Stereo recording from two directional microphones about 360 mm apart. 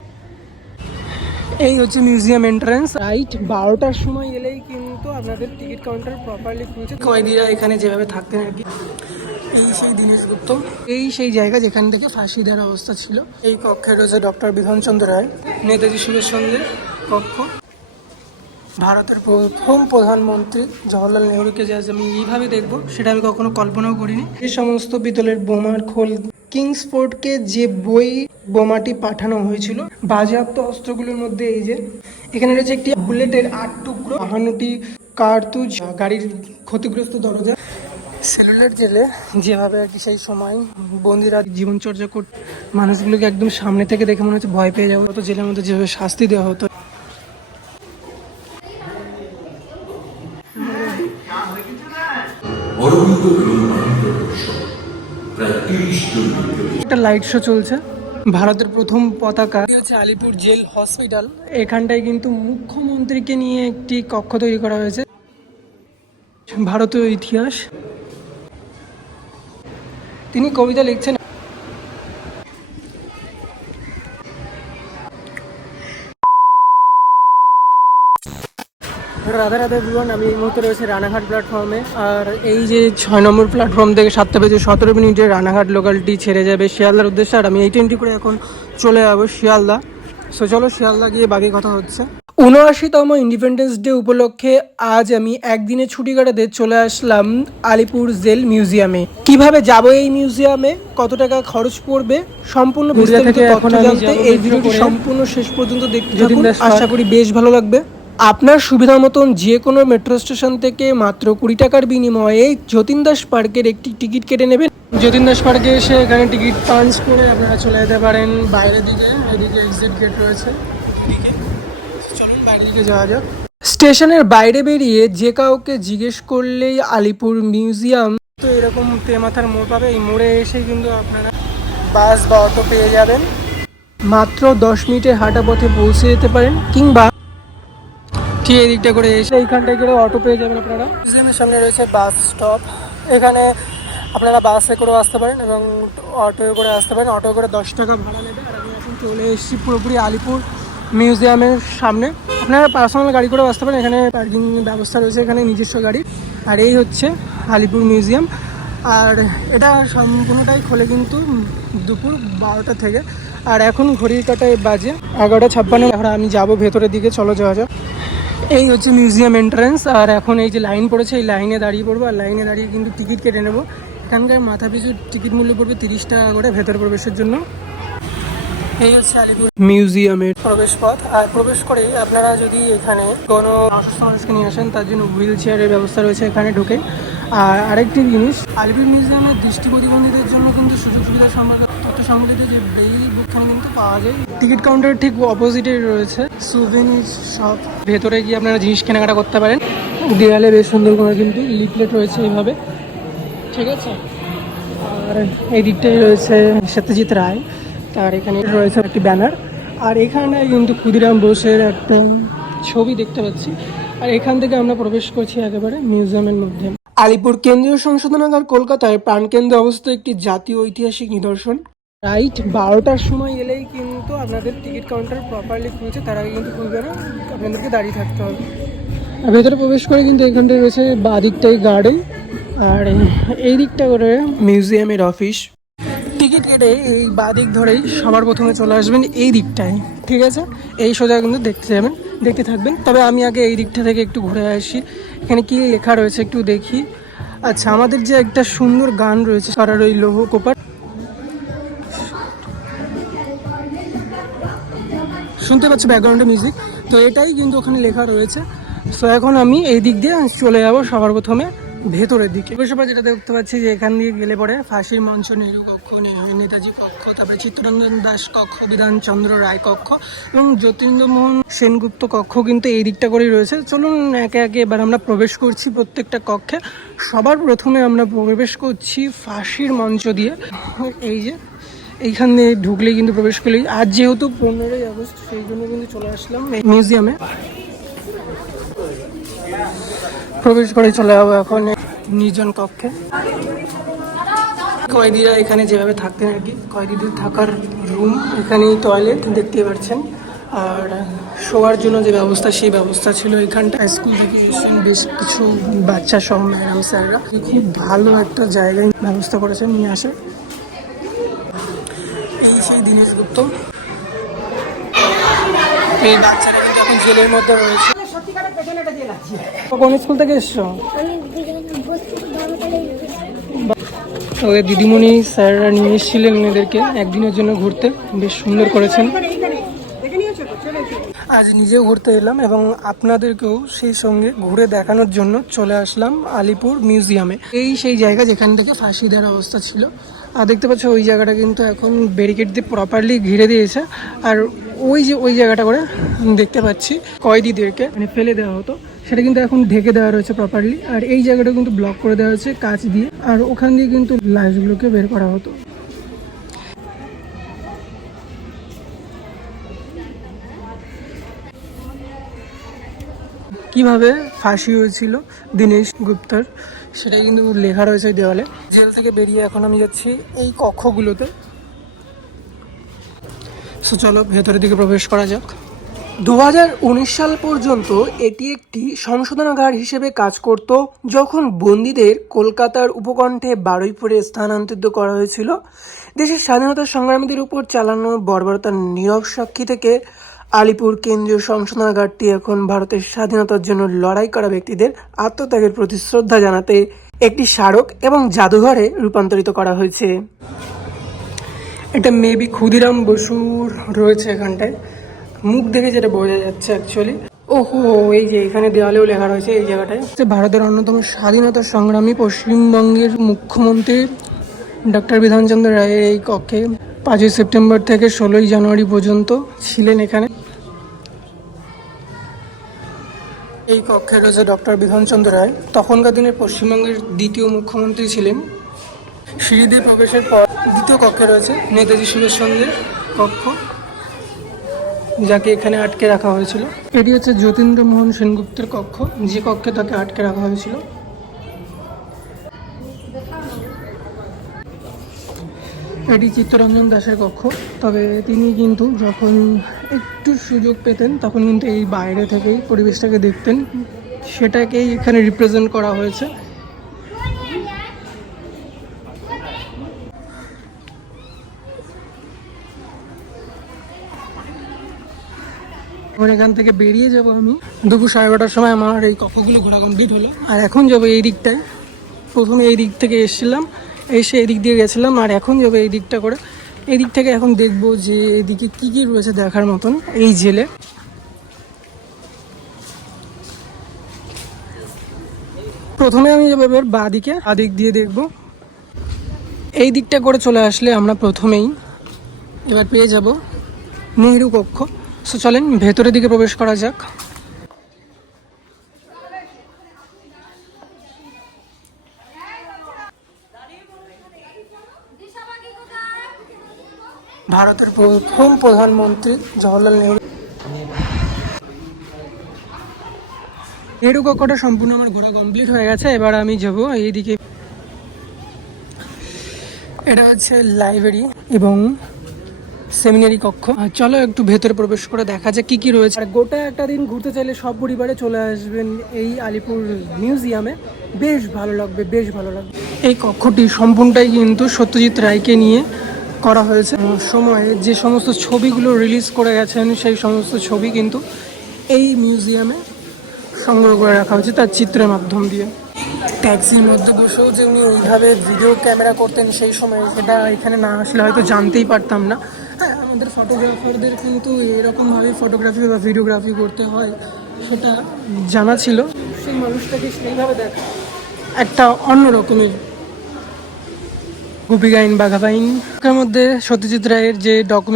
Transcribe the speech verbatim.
এই হচ্ছে museum entrance. Right বারোটার সময় এলেই কিন্তু আপনাদের টিকিট কাউন্টার প্রপারলি খুলছে। কয়েদিরা এখানে যেভাবে থাকতেন আর কি, এই সেই জিনিসগুপ্ত, এই সেই জায়গা যেখান থেকে ফাঁসি দেওয়ার অবস্থা ছিল। এই কক্ষে রয়েছে ডক্টর বিধানচন্দ্র রায়, নেতাজি সুভাষচন্দ্রের কক্ষ। ভারতের প্রথম প্রধানমন্ত্রী জওহরলাল নেহরুকে যে আজ আমি এইভাবে দেখবো সেটা আমি কখনো কল্পনাও করিনি। এই সমস্ত পিতলের বোমার খোল, কিংসফোর্ডকে যে বই বোমাটি পাঠানো হয়েছিল, বাজেয়াপ্ত অস্ত্রগুলোর মধ্যে এই যে এখানে রয়েছে একটি বুলেটের আট টুকরো, বাহান্নটি কার্তুজ, গাড়ির ক্ষতিগ্রস্ত দরজা। সেলুলার জেলে যেভাবে আর কি সেই সময় বন্দিরা জীবনচর্যা করত, মানুষগুলোকে একদম সামনে থেকে দেখে মনে হচ্ছে ভয় পেয়ে যাওয়া হতো। জেলের মধ্যে যেভাবে শাস্তি দেওয়া হতো, একটা লাইট শো চলছে। ভারতের প্রথম পতাকা হচ্ছে আলিপুর জেল হসপিটাল। এখানটায় কিন্তু মুখ্যমন্ত্রীকে নিয়ে একটি কক্ষ তৈরি করা হয়েছে। ভারতীয় ইতিহাস, তিনি কবিতা লিখছেন। রাধা রাধা এভরিওয়ান, আমি এই মুহূর্তে রয়েছে রানাঘাট প্ল্যাটফর্মে। আর এই যে ছয় নম্বর প্ল্যাটফর্ম থেকে সাতটা বেজে সতেরো মিনিটে রানাঘাট লোকালটি ছেড়ে যাবে শিয়ালদার উদ্দেশ্যে। আর আমি এই ট্রেনটি করে এখন চলে যাবো শিয়ালদা। সো চলো শিয়ালদা গিয়ে বাকি কথা হচ্ছে। উনআশিতম ইন্ডিপেন্ডেন্স ডে উপলক্ষে আজ আমি একদিনে ছুটি কাটাতে চলে আসলাম আলিপুর জেল মিউজিয়ামে। কিভাবে যাব এই মিউজিয়ামে, কত টাকা খরচ পড়বে, সম্পূর্ণ বিস্তারিত তথ্য জানতে এই ভিডিওটি সম্পূর্ণ শেষ পর্যন্ত দেখতে থাকুন। আশা করি বেশ ভালো লাগবে। আপনার সুবিধা মতন যে কোনো মেট্রো স্টেশন থেকে মাত্র কুড়ি টাকার বিনিময়ে যতীন দাস পার্কের একটি টিকিট কেটে নেবেন। যতীন দাস পার্কে এসে এখানে টিকিট পাঞ্চ করে আপনারা চলে যেতে পারেন বাইরের দিকে। এদিকে এক্সিট গেট রয়েছে, চলুন বাইরের দিকে যাওয়া যাক। স্টেশনের বাইরে বেরিয়ে যে কাউকে জিজ্ঞেস করলেই আলিপুর মিউজিয়াম তো এরকম তেমাথার মোড় পাবে। এই মোড়ে এসে কিন্তু আপনারা বাস বা অটো পেয়ে যাবেন। মাত্র দশ মিনিটের হাঁটা পথে পৌঁছে যেতে পারেন, কিংবা ঠিক এই দিকটা করে এসে এইখানটায় করে অটো পেয়ে যাবেন আপনারা। মিউজিয়ামের সামনে রয়েছে বাস স্টপ, এখানে আপনারা বাসে করেও আসতে পারেন এবং অটো করে আসতে পারেন। অটো করে দশ টাকা ভাড়া নেবে। আর আমি এখন চলে এসেছি পুরোপুরি আলিপুর মিউজিয়ামের সামনে। আপনারা পার্সোনাল গাড়ি করেও আসতে পারেন, এখানে পার্কিং ব্যবস্থা রয়েছে, এখানে নিজস্ব গাড়ি। আর এই হচ্ছে আলিপুর মিউজিয়াম। আর এটা সম্পূর্ণটাই খোলে কিন্তু দুপুর বারোটা থেকে। আর এখন ঘড়ির কাটায় বাজে এগারোটা ছাপ্পান্ন। এখন আমি যাবো ভেতরের দিকে, চলো যাওয়া যাক। এই হচ্ছে মিউজিয়াম এন্ট্রান্স। আর এখন এই যে লাইন পড়েছে, এই লাইনে দাঁড়িয়ে পড়বো। আর লাইনে দাঁড়িয়ে কিন্তু টিকিট কেটে নেবো। এখানকার মাথা পিছু টিকিট মূল্য পড়বে তিরিশ টাকা করে ভেতর প্রবেশের জন্য। এই হচ্ছে আলিপুর মিউজিয়ামের প্রবেশ পথ। আর প্রবেশ করে আপনারা যদি এখানে কোনো অসুস্থ মানুষকে নিয়ে আসেন, তার জন্য হুইল চেয়ারের ব্যবস্থা রয়েছে এখানে ঢুকে। আর আরেকটি জিনিস, আলিপুর মিউজিয়ামের দৃষ্টি প্রতিবন্ধীদের জন্য কিন্তু সুযোগ সুবিধা সম্পর্কে তথ্য সংবলিত যে বেই বুকখানে কিন্তু পাওয়া যায়। টিকিট কাউন্টার ঠিক অপোজিটে রয়েছে সুভেনির শপ। ভেতরে গিয়ে আপনারা জিনিস কেনাকাটা করতে পারেন। দেয়ালে বেশ সুন্দর করে কিন্তু লিফলেট রয়েছে এইভাবে, ঠিক আছে। আর এই দিকটাই রয়েছে সত্যজিৎ রায়, তার এখানে রয়েছে একটি ব্যানার। আর এখানে কিন্তু ক্ষুদিরাম বোসের একটা ছবি দেখতে পাচ্ছি। আর এখান থেকে আমরা প্রবেশ করছি একেবারে মিউজিয়ামের মধ্যে। আলিপুর কেন্দ্রীয় সংশোধনাগার কলকাতায় প্রাণকেন্দ্রে অবস্থিত একটি জাতীয় ঐতিহাসিক নিদর্শন। রাইট বারোটার সময় এলেই কিন্তু আপনাদের টিকিট কাউন্টার প্রপারলি খুলছে, তার আগে কিন্তু খুলবে না, আপনাদেরকে দাঁড়িয়ে থাকতে হবে। আর ভেতরে প্রবেশ করে কিন্তু এখানটায় রয়েছে বাঁ দিকটাই গার্ডেন, আর এই দিকটা করে মিউজিয়ামের অফিস। টিকিট কেটে এই বাঁ দিক ধরেই সবার প্রথমে চলে আসবেন এই দিকটায়, ঠিক আছে। এই সোজা কিন্তু দেখতে যাবেন, দেখতে থাকবেন। তবে আমি আগে এই দিকটা থেকে একটু ঘুরে আসি, এখানে কি লেখা রয়েছে একটু দেখি। আচ্ছা, আমাদের যে একটা সুন্দর গান রয়েছে সারার ওই লৌহ কোপার, শুনতে পাচ্ছি ব্যাকগ্রাউন্ডে মিউজিক, তো এটাই কিন্তু ওখানে লেখা রয়েছে। সো এখন আমি এই দিক দিয়ে চলে যাবো সবার প্রথমে ভেতরের দিকে। এবার সবাই যেটা দেখতে পাচ্ছি যে এখান দিয়ে গেলে পরে ফাঁসির মঞ্চ, নেহরু কক্ষ, নেতাজি কক্ষ, তারপরে চিত্তরঞ্জন দাস কক্ষ, বিধানচন্দ্র রায় কক্ষ এবং যতীন্দ্রমোহন সেনগুপ্ত কক্ষ কিন্তু এই দিকটা করেই রয়েছে। চলুন একে একে এবার আমরা প্রবেশ করছি প্রত্যেকটা কক্ষে। সবার প্রথমে আমরা প্রবেশ করছি ফাঁসির মঞ্চ দিয়ে। এই যে এইখানে ঢুকলেই কিন্তু প্রবেশ করলেই, আজ যেহেতু পনেরোই আগস্ট সেই জন্য কিন্তু চলে আসলাম এই মিউজিয়ামে। প্রবেশ করে চলে যাবো এখন নির্জন কক্ষে। কয়েদিরা এখানে যেভাবে থাকতেন আর কি, কয়েদিদের থাকার রুম, এখানেই টয়লেট দেখতে পাচ্ছেন, আর শোয়ার জন্য যে ব্যবস্থা সেই ব্যবস্থা ছিল এখানটা। স্কুল থেকে এসেছেন বেশ কিছু বাচ্চা সহ ম্যাডাম স্যাররা, খুব ভালো একটা জায়গায় ব্যবস্থা করেছেন নিয়ে আসে। এই সেই দিনের গুরুত্ব, এই বাচ্চারা কিন্তু এখন জেলের মধ্যে রয়েছে। কোন স্কুল থেকে এসছো? দিদিমণি স্যাররা নিয়ে এসেছিলেন এদেরকে একদিনের জন্য ঘুরতে, বেশ সুন্দর করেছেন। আজ নিজেও ঘুরতে এলাম এবং আপনাদেরকেও সেই সঙ্গে ঘুরে দেখানোর জন্য চলে আসলাম আলিপুর মিউজিয়ামে। এই সেই জায়গা যেখান থেকে ফাঁসি দেওয়ার অবস্থা ছিল। আর দেখতে পাচ্ছ ওই জায়গাটা কিন্তু এখন ব্যারিকেড দিয়ে প্রপারলি ঘিরে দিয়েছে। আর ওই যে ওই জায়গাটা করে দেখতে পাচ্ছি কয়েদিদেরকে মানে ফেলে দেওয়া হতো, সেটা কিন্তু এখন ঢেকে দেওয়া রয়েছে প্রপারলি। আর এই জায়গাটা কিন্তু ব্লক করে দেওয়া হয়েছে কাঁচ দিয়ে, আর ওখান দিয়ে কিন্তু লাশগুলোকে বের করা হতো। কিভাবে ফাঁসি হয়েছিল দীনেশ গুপ্তার সেটা কিন্তু লেখা রয়েছে দেওয়ালে। জেল থেকে বেরিয়ে এখন আমি যাচ্ছি এই কক্ষগুলোতে। সো চলো ভেতরের দিকে প্রবেশ করা যাক। দু হাজার উনিশ সাল পর্যন্ত এটি একটি সংশোধনাগার হিসেবে কাজ করত। যখন বন্দীদের কলকাতার উপকণ্ঠে বারুইপুরে স্থানান্তরিত করা হয়েছিল, দেশের স্বাধীনতা সংগ্রামীদের উপর চালানো বর্বরতার নীরব সাক্ষী থেকে আলিপুর কেন্দ্রীয় সংশোধনাগারটি এখন ভারতের স্বাধীনতার জন্য লড়াই করা ব্যক্তিদের আত্মত্যাগের প্রতি শ্রদ্ধা জানাতে একটি স্মারক এবং জাদুঘরে রূপান্তরিত করা হয়েছে। এটা মেবি ক্ষুদিরাম বসুর রয়েছে এখানটায়, মুখ দেখে যেটা বোঝা যাচ্ছে অ্যাকচুয়ালি। ওহো, এই যে এখানে দেওয়ালেও লেখা রয়েছে এই জায়গাটায়, ভারতের অন্যতম স্বাধীনতা সংগ্রামী পশ্চিমবঙ্গের মুখ্যমন্ত্রী ডক্টর বিধানচন্দ্র রায়ের এই কক্ষে পাঁচই সেপ্টেম্বর থেকে ষোলোই জানুয়ারি পর্যন্ত ছিলেন এখানে। এই কক্ষে রয়েছে ডক্টর বিধানচন্দ্র রায়, তখনকার দিনের পশ্চিমবঙ্গের দ্বিতীয় মুখ্যমন্ত্রী ছিলেন। সিঁড়ি প্রবেশের পর দ্বিতীয় কক্ষে রয়েছে নেতাজি সুভাষচন্দ্রের কক্ষ, যাকে এখানে আটকে রাখা হয়েছিল। এটি হচ্ছে যতীন্দ্র মোহন সেনগুপ্তের কক্ষ, যে কক্ষে তাকে আটকে রাখা হয়েছিল। এটি চিত্তরঞ্জন দাসের কক্ষ, তবে তিনি কিন্তু যখন একটু সুযোগ পেতেন তখন কিন্তু এই বাইরে থেকেই পরিবেশটাকে দেখতেন, সেটাকেই এখানে রিপ্রেজেন্ট করা হয়েছে। এখান থেকে বেরিয়ে যাব আমি দুপুর সাড়ে বারোটার সময়। আমার এই কক্ষগুলো ঘোরা কমপ্লিট হলো, আর এখন যাবো এই দিকটায়। প্রথমে এই দিক থেকে এসেছিলাম, এসে এই দিক দিয়ে গেছিলাম, আর এখন যাবো এই দিকটা করে। এই দিক থেকে এখন দেখবো যে এদিকে কি কি রয়েছে দেখার মতন এই জেলে। প্রথমে আমি যাবো এবার বাঁ দিকে, বাঁ দিক দিয়ে দেখবো। এই দিকটা করে চলে আসলে আমরা প্রথমেই এবার পেয়ে যাব নেহেরু কক্ষ। সো চলেন ভেতরের দিকে প্রবেশ করা যাক। ভারতের প্রথম প্রধানমন্ত্রী জওহরলাল নেহেরু। নেহেরু কক্ষটা সম্পূর্ণ আমার ঘোরা কমপ্লিট হয়ে গেছে। এবার আমি যাব এইদিকে। এটা হচ্ছে লাইব্রেরি এবং সেমিনারি কক্ষ। চলো একটু ভেতরে প্রবেশ করে দেখা যায় কি কি রয়েছে। আর গোটা একটা দিন ঘুরতে চাইলে সব পরিবারে চলে আসবেন এই আলিপুর মিউজিয়ামে, বেশ ভালো লাগবে, বেশ ভালো লাগবে। এই কক্ষটি সম্পূর্ণটাই কিন্তু সত্যজিৎ রায়কে নিয়ে করা হয়েছে। সময়ে যে সমস্ত ছবিগুলো রিলিজ করে গেছেন সেই সমস্ত ছবি কিন্তু এই মিউজিয়ামে সংগ্রহ করে রাখা হয়েছে তার চিত্রের মাধ্যম দিয়ে। ট্যাক্সির মধ্যে বসেও যে উনি এইভাবে ভিডিও ক্যামেরা করতেন সেই সময়, সেটা এখানে না আসলে হয়তো জানতেই পারতাম না। হ্যাঁ, আমাদের ফটোগ্রাফারদের কিন্তু এরকমভাবে ফটোগ্রাফি বা ভিডিওগ্রাফি করতে হয় সেটা জানা ছিল। সেই মানুষটাকে সেইভাবে দেখা একটা অন্য রকমের। গুপি গাইন বাঘা বাইন, তার মধ্যে সত্যজিৎ রায়ের যে ডকুমেন্ট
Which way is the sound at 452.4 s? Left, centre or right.
Right.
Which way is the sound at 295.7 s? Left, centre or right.
Centre.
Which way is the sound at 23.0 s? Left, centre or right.
Centre.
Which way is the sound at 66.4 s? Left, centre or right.
Centre.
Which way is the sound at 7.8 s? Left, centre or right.
Centre.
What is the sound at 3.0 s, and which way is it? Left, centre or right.
A woman's voice, centre.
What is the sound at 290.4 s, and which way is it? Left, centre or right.
A woman's voice, centre.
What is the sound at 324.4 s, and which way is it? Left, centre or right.
A woman's voice, centre.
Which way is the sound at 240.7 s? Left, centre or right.
Centre.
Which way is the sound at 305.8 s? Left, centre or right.
Centre.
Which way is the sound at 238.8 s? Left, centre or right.
Centre.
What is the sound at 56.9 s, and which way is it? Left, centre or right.
A woman's voice, centre.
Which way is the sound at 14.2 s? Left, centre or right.
Centre.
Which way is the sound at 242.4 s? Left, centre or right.
Centre.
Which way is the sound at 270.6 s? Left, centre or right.
Centre.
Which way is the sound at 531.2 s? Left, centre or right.
Centre.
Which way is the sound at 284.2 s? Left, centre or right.
Centre.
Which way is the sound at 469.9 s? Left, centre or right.
Centre.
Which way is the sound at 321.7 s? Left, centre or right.
Centre.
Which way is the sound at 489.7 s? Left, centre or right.
Centre.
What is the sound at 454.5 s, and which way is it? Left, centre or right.
A man's voice, centre.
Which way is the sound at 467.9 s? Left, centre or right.
Centre.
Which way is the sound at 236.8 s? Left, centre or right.
Centre.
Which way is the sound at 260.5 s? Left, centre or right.
Centre.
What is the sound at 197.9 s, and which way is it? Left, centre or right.
A woman's voice, centre.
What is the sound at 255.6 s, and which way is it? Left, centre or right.
Speech, centre.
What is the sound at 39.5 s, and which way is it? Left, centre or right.
A man's voice, centre.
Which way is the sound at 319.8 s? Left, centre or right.
Centre.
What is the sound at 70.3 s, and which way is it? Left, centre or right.
A woman's voice, centre.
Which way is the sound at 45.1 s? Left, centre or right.
Centre.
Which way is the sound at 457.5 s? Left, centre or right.
Centre.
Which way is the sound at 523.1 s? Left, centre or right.
Centre.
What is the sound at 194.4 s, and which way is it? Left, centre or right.
Speech, centre.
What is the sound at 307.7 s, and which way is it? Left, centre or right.
A woman's voice, centre.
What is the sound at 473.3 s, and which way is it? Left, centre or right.
A woman's voice, centre.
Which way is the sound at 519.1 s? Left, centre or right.
Centre.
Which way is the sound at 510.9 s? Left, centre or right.
Centre.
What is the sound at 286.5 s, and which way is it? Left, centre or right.
A woman's voice, centre.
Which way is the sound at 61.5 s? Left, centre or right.
Centre.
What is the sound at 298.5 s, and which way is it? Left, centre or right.
A woman's voice, centre.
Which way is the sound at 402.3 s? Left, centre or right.
Centre.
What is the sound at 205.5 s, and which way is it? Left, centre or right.
A woman's voice, centre.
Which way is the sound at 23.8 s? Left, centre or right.
Centre.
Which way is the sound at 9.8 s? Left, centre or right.
Centre.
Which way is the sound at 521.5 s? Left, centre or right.
Centre.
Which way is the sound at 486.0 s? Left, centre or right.
Centre.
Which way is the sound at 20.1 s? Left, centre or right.
Centre.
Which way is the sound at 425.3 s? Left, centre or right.
Centre.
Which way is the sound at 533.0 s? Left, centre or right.
Centre.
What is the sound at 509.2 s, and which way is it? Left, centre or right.
Speech, centre.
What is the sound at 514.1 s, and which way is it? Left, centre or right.
Speech, centre.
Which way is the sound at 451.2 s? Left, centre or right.
Centre.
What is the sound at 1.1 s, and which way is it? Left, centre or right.
A woman's voice, centre.